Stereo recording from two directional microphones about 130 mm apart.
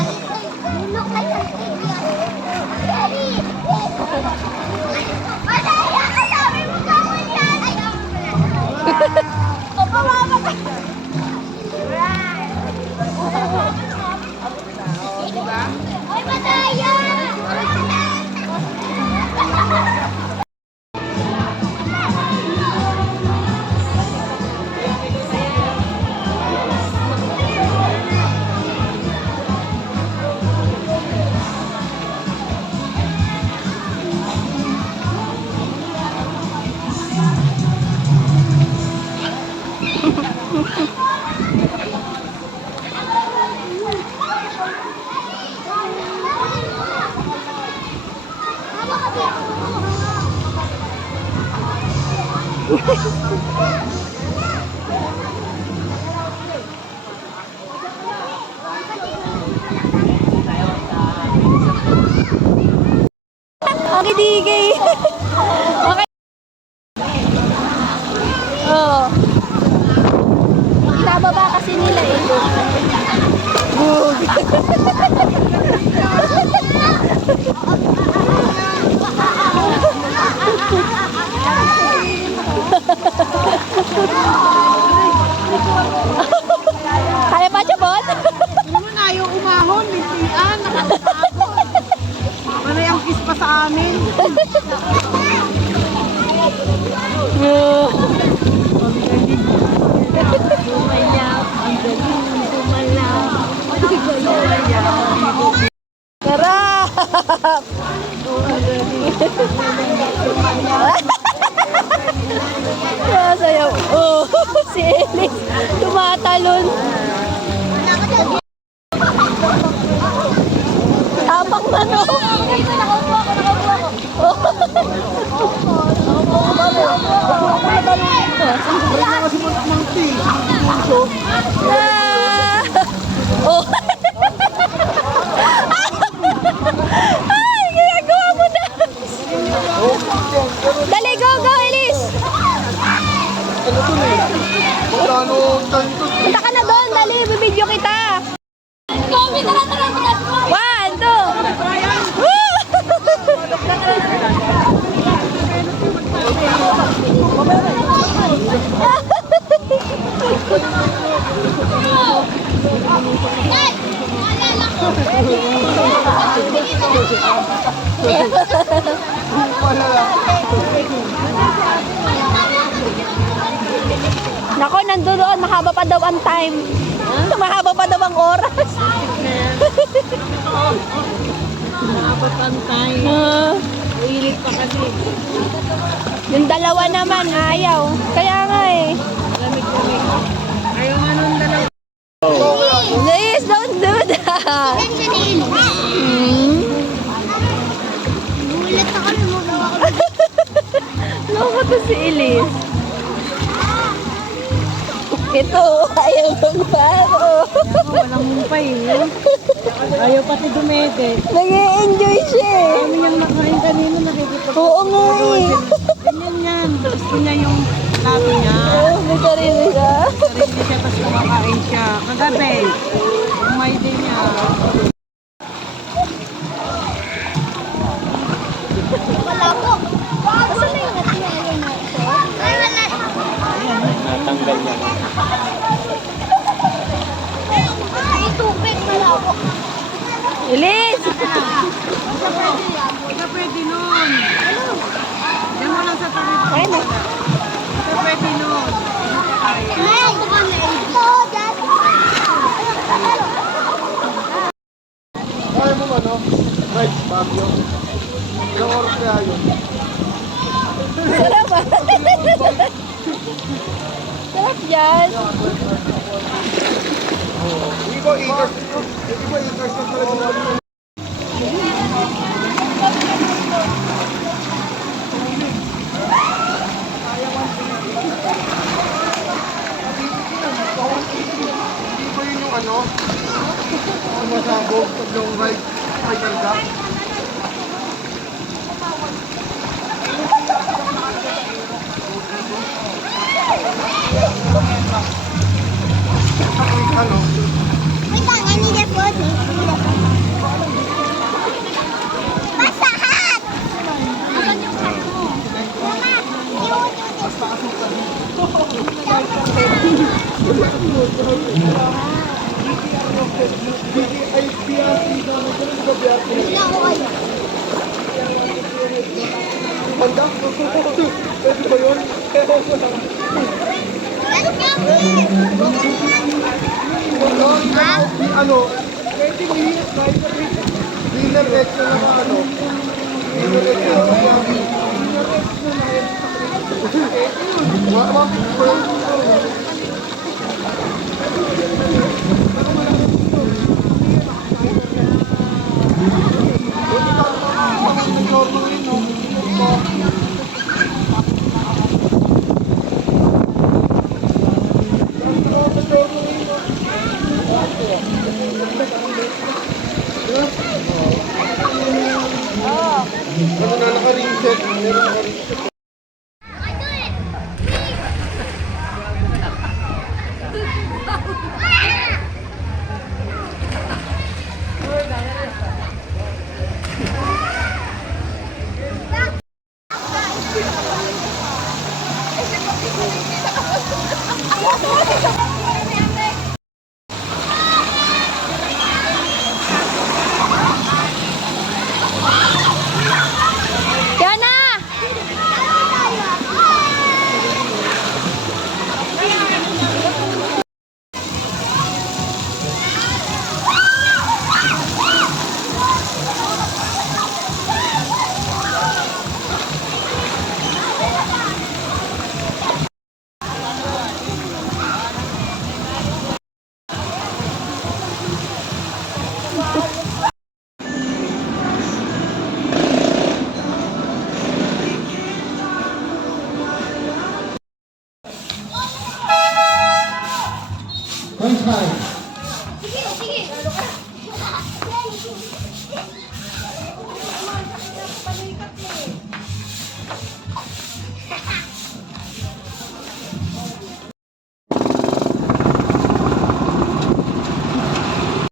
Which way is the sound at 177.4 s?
5° right (ahead or behind).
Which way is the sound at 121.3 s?
5° right (ahead or behind).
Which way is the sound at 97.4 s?
5° right (ahead or behind).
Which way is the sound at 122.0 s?
15° right (ahead or behind).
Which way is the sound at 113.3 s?
20° right (ahead or behind).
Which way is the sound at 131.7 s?
15° right (ahead or behind).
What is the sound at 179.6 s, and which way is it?
Vehicle, centre (ahead or behind).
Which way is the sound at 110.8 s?
25° right (ahead or behind).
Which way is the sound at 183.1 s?
5° right (ahead or behind).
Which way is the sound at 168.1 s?
5° right (ahead or behind).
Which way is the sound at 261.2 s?
60° right (ahead or behind).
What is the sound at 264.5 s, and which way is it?
Speech, 45° right (ahead or behind).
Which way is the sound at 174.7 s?
10° right (ahead or behind).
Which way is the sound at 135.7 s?
Centre (ahead or behind).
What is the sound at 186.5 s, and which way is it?
Speech, 10° right (ahead or behind).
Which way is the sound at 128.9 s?
15° right (ahead or behind).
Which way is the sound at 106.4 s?
25° right (ahead or behind).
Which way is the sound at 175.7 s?
5° right (ahead or behind).